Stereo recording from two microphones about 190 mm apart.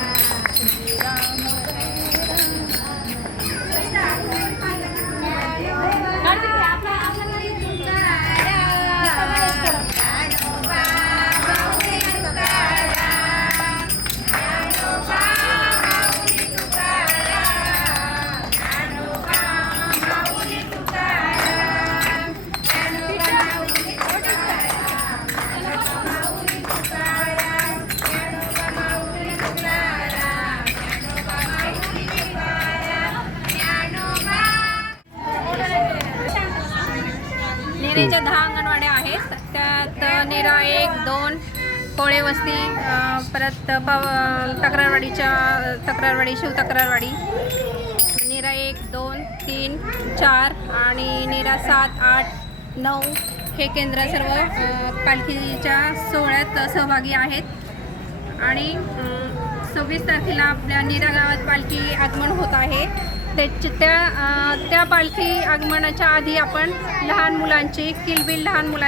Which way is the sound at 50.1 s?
15° left (ahead or behind).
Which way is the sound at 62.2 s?
15° left (ahead or behind).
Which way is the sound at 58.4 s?
90° left.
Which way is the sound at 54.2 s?
60° left (ahead or behind).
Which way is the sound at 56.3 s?
90° left.